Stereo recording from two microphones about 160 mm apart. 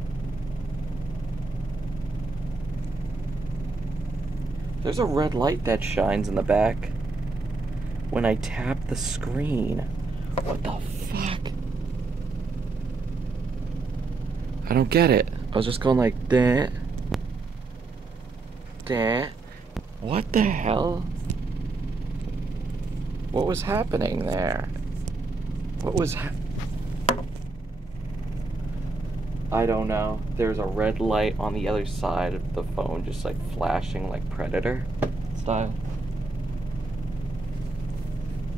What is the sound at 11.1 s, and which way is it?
Speech, 75° right (ahead or behind).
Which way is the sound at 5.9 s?
5° right (ahead or behind).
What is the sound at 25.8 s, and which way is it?
Speech, 20° right (ahead or behind).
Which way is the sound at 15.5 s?
35° right (ahead or behind).